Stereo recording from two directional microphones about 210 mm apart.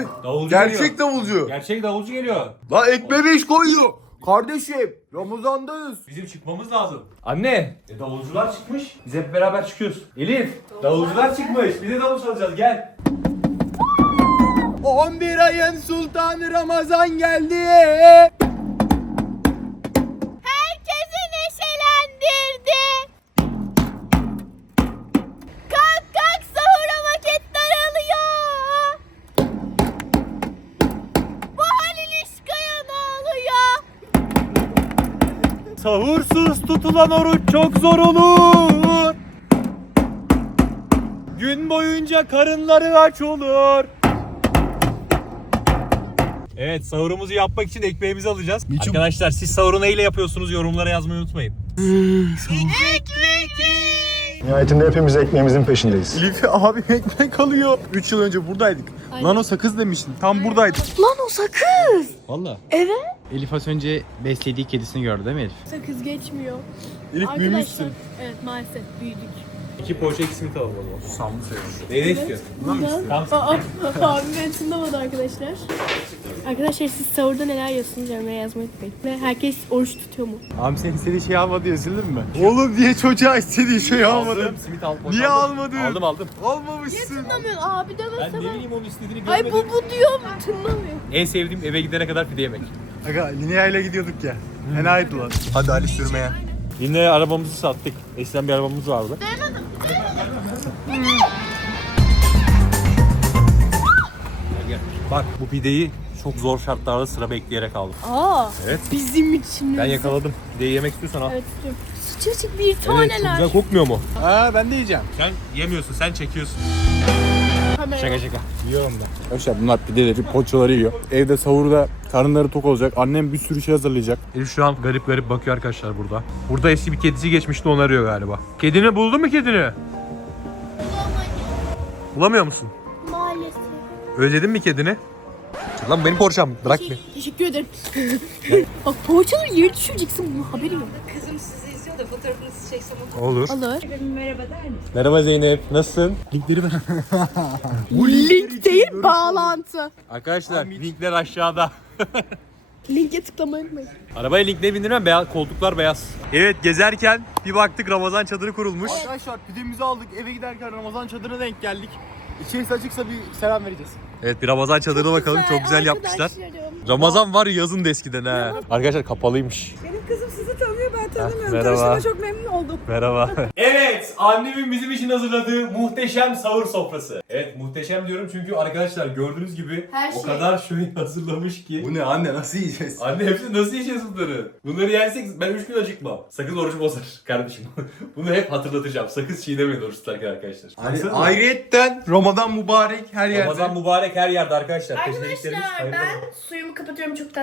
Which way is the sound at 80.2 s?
35° right (ahead or behind).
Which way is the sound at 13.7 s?
5° right (ahead or behind).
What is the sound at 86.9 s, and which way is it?
Speech, 50° right (ahead or behind).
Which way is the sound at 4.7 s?
Centre (ahead or behind).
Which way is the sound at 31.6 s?
Centre (ahead or behind).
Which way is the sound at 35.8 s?
10° right (ahead or behind).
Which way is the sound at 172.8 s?
10° right (ahead or behind).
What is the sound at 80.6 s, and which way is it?
A man's voice, 20° right (ahead or behind).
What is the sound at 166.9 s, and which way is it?
Speech, 20° right (ahead or behind).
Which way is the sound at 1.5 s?
Centre (ahead or behind).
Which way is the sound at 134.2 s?
10° right (ahead or behind).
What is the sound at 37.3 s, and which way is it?
Music, 5° right (ahead or behind).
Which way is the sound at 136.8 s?
30° right (ahead or behind).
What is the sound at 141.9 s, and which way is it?
Speech, 50° right (ahead or behind).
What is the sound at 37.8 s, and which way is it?
Speech, 15° right (ahead or behind).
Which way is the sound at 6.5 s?
40° right (ahead or behind).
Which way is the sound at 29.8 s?
15° right (ahead or behind).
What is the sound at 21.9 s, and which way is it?
Child singing, centre (ahead or behind).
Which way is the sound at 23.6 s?
15° right (ahead or behind).